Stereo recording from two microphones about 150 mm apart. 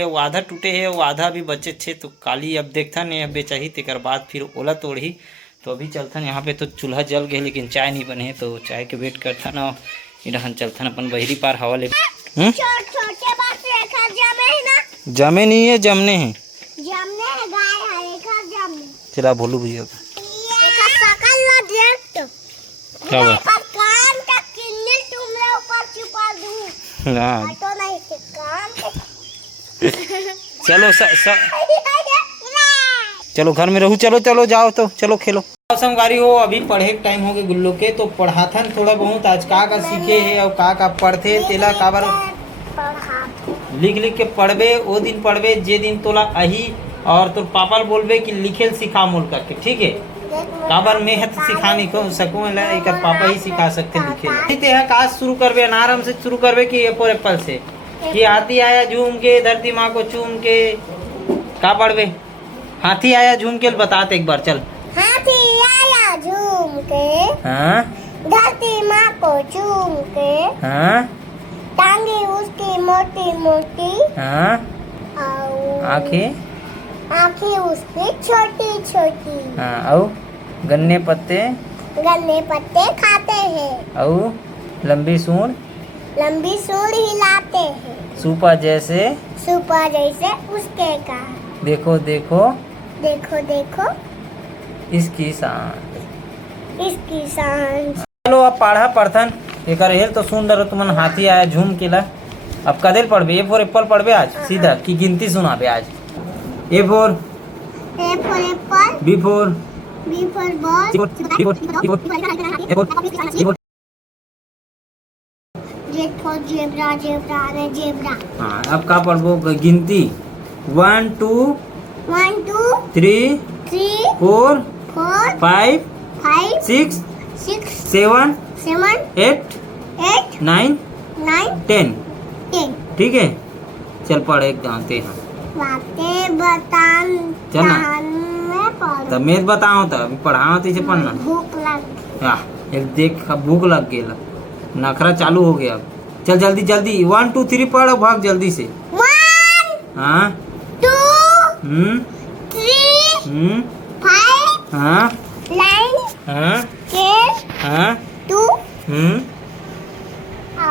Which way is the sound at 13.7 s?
35° left (ahead or behind).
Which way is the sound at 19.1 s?
5° right (ahead or behind).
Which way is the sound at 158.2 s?
15° right (ahead or behind).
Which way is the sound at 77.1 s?
25° right (ahead or behind).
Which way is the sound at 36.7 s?
35° left (ahead or behind).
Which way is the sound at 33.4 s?
5° left (ahead or behind).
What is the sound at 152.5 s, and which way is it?
Babbling, centre (ahead or behind).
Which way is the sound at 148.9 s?
Centre (ahead or behind).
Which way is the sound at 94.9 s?
10° right (ahead or behind).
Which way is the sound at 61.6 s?
5° right (ahead or behind).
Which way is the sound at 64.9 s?
15° right (ahead or behind).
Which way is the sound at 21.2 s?
65° left (ahead or behind).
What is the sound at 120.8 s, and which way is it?
Speech, 10° left (ahead or behind).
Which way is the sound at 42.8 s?
15° right (ahead or behind).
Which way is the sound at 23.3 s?
35° left (ahead or behind).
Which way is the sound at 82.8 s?
25° right (ahead or behind).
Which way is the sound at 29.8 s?
15° left (ahead or behind).